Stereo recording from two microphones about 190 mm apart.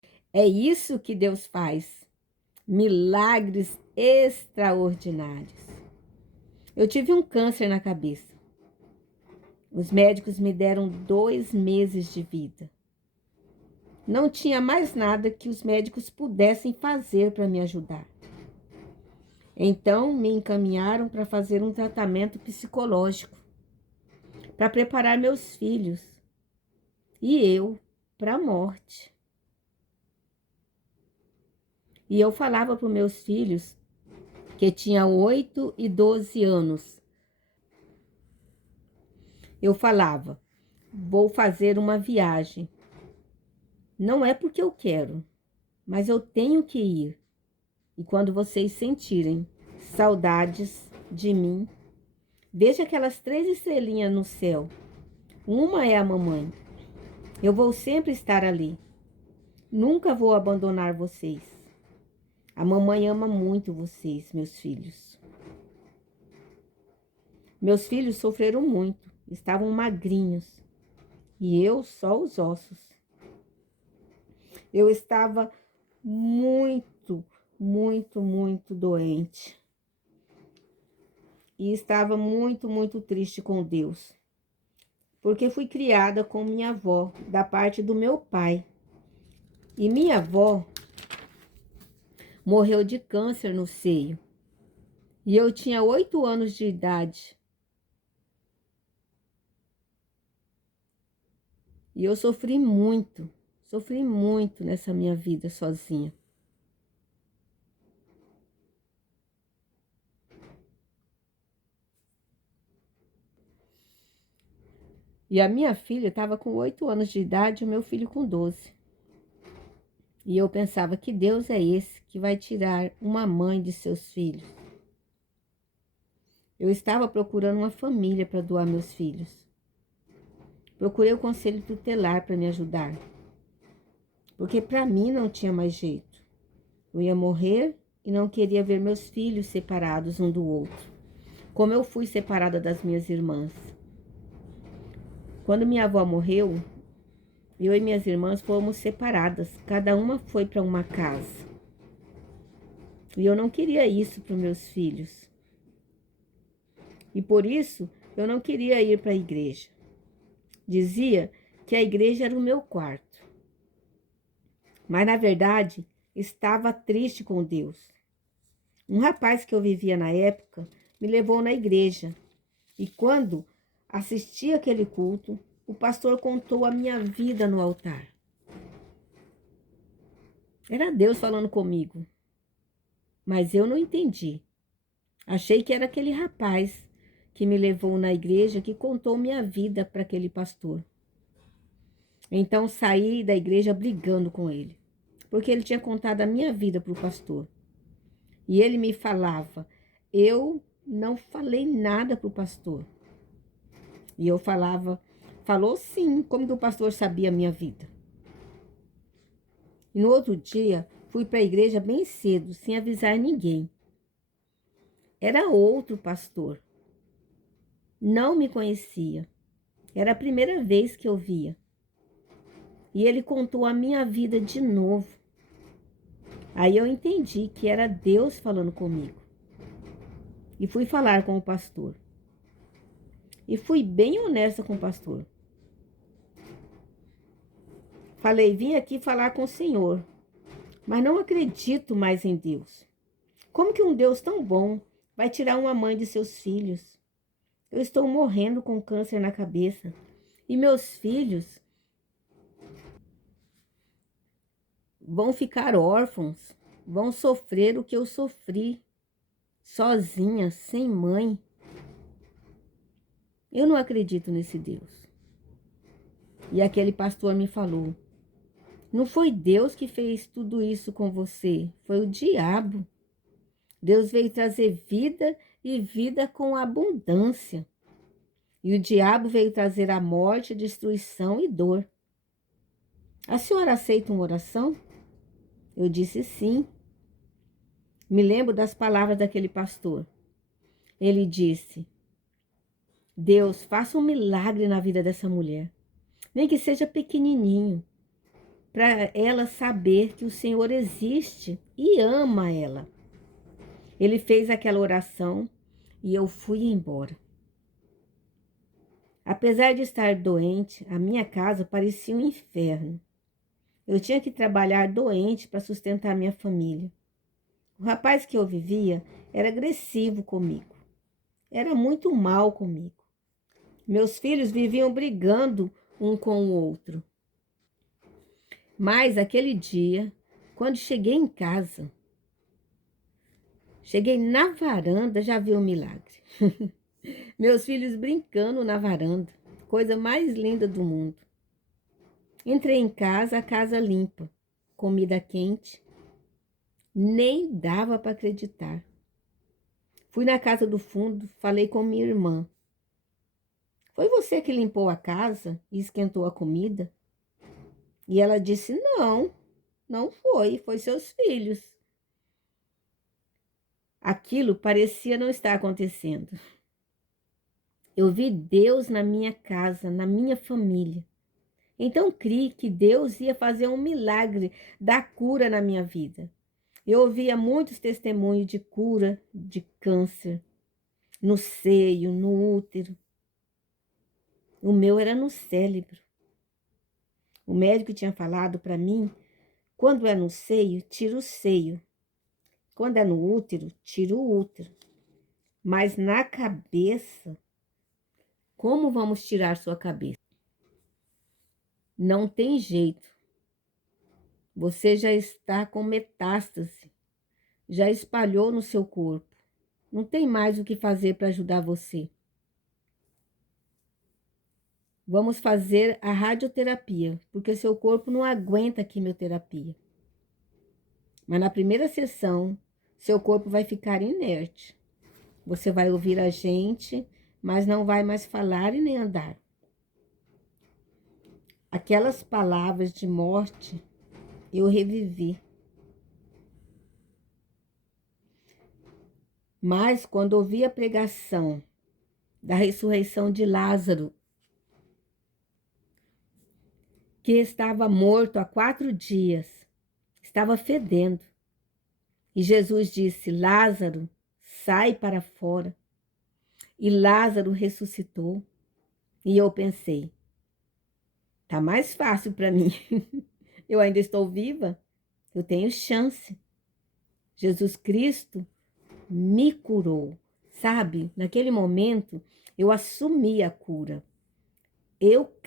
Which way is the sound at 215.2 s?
35° right (ahead or behind).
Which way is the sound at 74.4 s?
35° right (ahead or behind).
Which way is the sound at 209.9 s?
35° right (ahead or behind).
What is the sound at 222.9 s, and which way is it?
Speech, 35° right (ahead or behind).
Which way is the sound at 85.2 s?
40° right (ahead or behind).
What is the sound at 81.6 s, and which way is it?
Speech, 35° right (ahead or behind).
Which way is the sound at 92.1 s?
30° right (ahead or behind).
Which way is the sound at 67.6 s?
35° right (ahead or behind).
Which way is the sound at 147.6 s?
35° right (ahead or behind).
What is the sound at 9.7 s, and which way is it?
Speech, 30° right (ahead or behind).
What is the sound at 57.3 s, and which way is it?
Speech, 35° right (ahead or behind).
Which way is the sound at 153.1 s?
35° right (ahead or behind).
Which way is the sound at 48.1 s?
30° right (ahead or behind).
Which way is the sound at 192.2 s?
35° right (ahead or behind).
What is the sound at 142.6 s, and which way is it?
Speech, 30° right (ahead or behind).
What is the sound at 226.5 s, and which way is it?
Speech, 35° right (ahead or behind).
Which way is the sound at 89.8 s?
35° right (ahead or behind).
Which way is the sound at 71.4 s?
35° right (ahead or behind).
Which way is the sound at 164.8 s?
35° right (ahead or behind).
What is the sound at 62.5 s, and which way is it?
Speech, 35° right (ahead or behind).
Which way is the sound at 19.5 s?
35° right (ahead or behind).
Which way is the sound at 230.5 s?
35° right (ahead or behind).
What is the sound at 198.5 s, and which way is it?
Speech, 35° right (ahead or behind).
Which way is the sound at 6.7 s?
35° right (ahead or behind).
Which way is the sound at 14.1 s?
30° right (ahead or behind).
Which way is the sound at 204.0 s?
35° right (ahead or behind).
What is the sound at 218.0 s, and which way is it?
Speech, 30° right (ahead or behind).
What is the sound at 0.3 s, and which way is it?
Speech, 30° right (ahead or behind).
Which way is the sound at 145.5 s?
35° right (ahead or behind).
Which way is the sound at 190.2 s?
35° right (ahead or behind).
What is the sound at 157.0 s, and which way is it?
Speech, 35° right (ahead or behind).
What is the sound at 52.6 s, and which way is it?
Speech, 35° right (ahead or behind).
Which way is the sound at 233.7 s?
35° right (ahead or behind).